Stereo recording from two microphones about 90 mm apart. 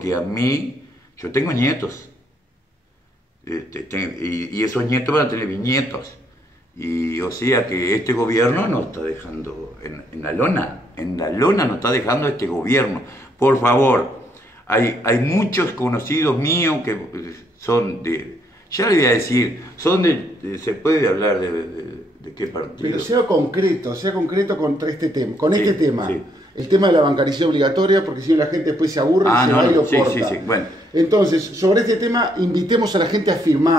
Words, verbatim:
que a mí, yo tengo nietos, este, ten, y, y esos nietos van a tener bisnietos, y o sea que este gobierno nos está dejando en, en la lona, en la lona nos está dejando este gobierno. Por favor, hay, hay muchos conocidos míos que son de, ya le voy a decir, son de, de se puede hablar de, de, de qué partido. Pero sea concreto, sea concreto contra este tema, con sí, este tema. Sí. El tema de la bancarización obligatoria, porque si no la gente después se aburre ah, y se no, va y lo sí, corta. Sí, sí, bueno. Entonces, sobre este tema, invitemos a la gente a firmar.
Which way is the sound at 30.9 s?
40° right (ahead or behind).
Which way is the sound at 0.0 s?
35° left (ahead or behind).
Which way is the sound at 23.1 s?
35° right (ahead or behind).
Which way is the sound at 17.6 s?
30° left (ahead or behind).